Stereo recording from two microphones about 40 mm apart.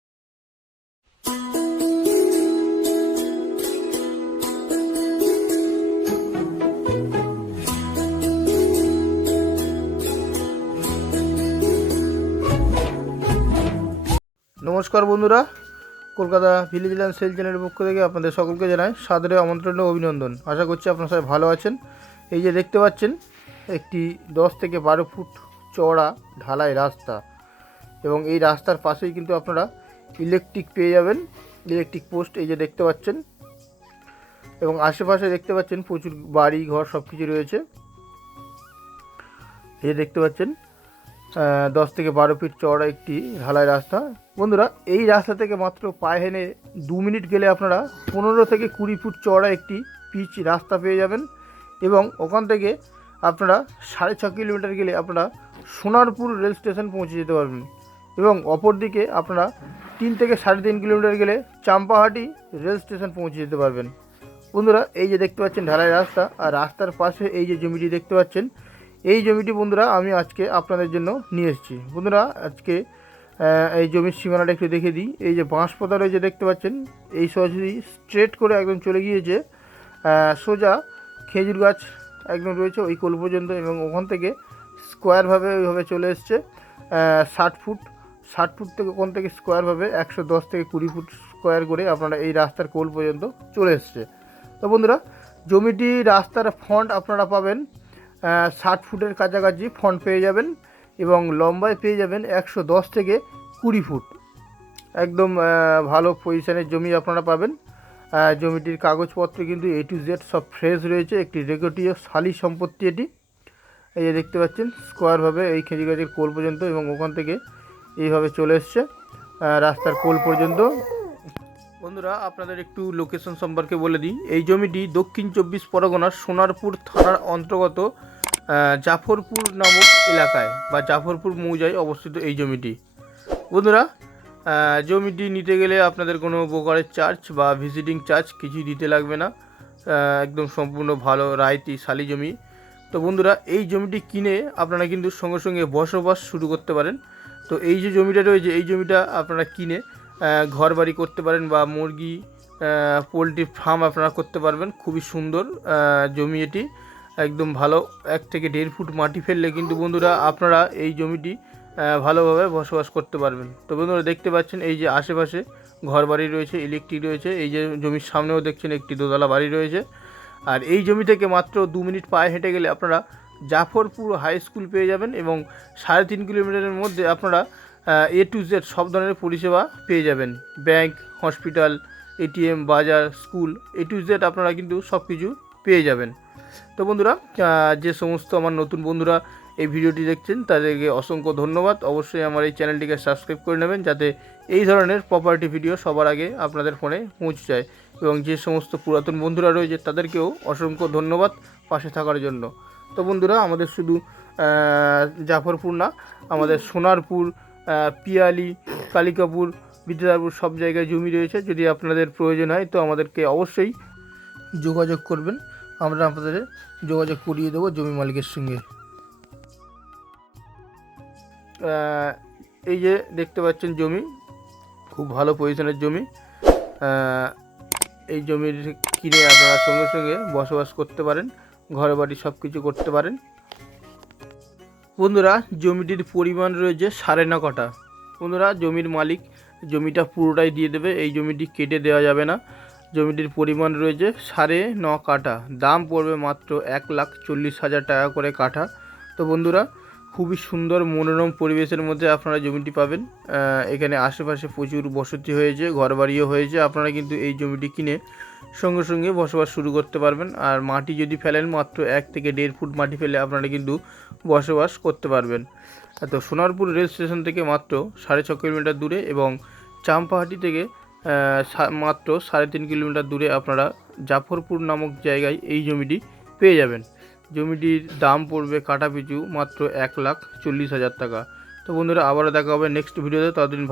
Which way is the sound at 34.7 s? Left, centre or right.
Left.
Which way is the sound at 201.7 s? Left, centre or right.
Left.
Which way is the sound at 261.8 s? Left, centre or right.
Left.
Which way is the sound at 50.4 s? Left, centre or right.
Left.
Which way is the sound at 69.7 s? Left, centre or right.
Left.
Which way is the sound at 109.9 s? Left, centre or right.
Left.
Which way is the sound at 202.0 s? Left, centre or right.
Centre.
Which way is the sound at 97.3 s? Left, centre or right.
Left.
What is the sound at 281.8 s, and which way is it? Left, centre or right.
Speech, centre.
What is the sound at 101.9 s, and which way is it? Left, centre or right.
Speech, left.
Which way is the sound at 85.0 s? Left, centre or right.
Left.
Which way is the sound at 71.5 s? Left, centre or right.
Left.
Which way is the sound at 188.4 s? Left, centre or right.
Centre.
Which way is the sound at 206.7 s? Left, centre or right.
Left.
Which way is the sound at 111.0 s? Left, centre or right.
Left.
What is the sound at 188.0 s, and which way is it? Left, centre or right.
Speech, left.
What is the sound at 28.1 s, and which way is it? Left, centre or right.
Speech, centre.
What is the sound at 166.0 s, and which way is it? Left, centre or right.
Speech, centre.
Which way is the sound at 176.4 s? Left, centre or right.
Centre.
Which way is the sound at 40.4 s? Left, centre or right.
Centre.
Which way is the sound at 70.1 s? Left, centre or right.
Left.